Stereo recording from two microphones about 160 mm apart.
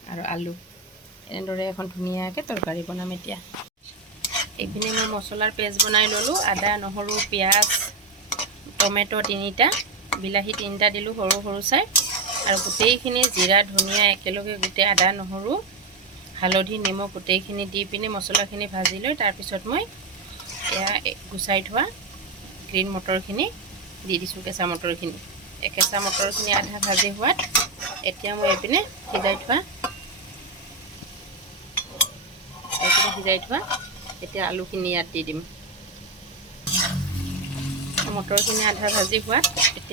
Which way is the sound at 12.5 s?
30° right (ahead or behind).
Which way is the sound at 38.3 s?
35° right (ahead or behind).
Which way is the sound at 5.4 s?
35° right (ahead or behind).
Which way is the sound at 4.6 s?
40° right (ahead or behind).